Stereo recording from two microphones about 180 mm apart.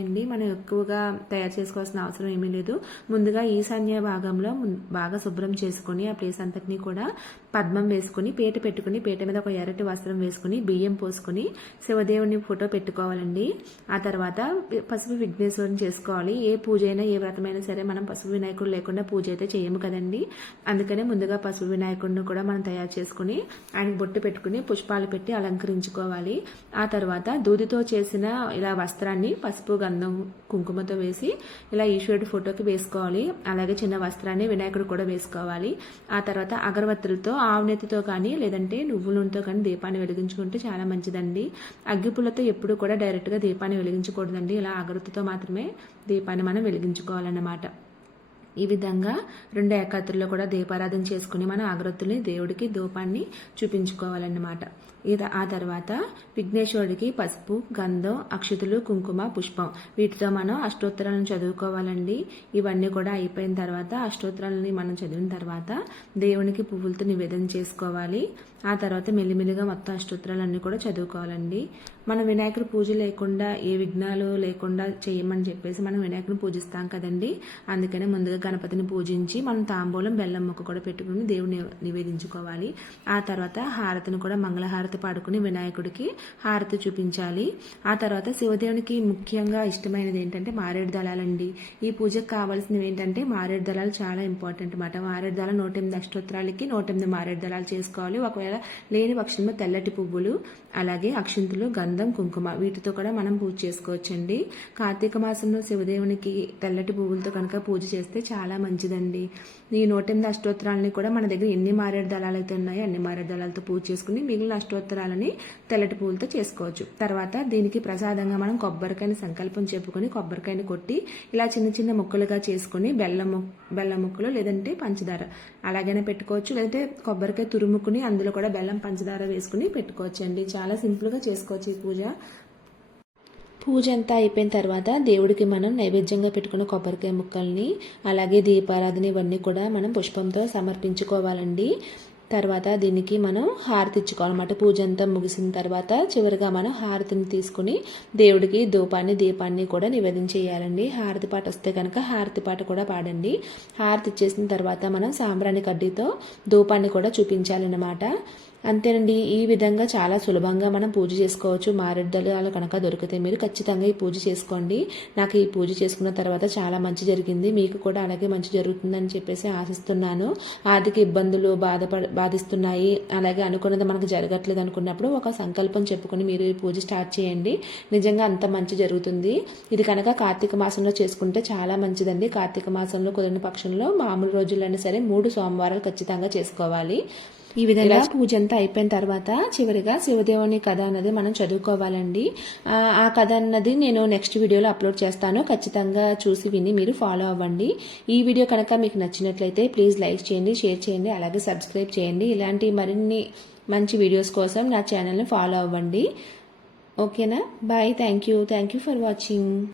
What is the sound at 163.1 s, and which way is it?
A woman's voice, 30° left (ahead or behind).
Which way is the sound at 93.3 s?
15° left (ahead or behind).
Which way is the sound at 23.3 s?
15° left (ahead or behind).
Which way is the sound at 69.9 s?
10° left (ahead or behind).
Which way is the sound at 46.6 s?
10° left (ahead or behind).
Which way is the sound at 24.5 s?
10° left (ahead or behind).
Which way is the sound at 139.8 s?
35° left (ahead or behind).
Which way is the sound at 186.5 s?
30° left (ahead or behind).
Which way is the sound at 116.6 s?
15° left (ahead or behind).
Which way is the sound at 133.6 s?
30° left (ahead or behind).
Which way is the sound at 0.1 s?
15° left (ahead or behind).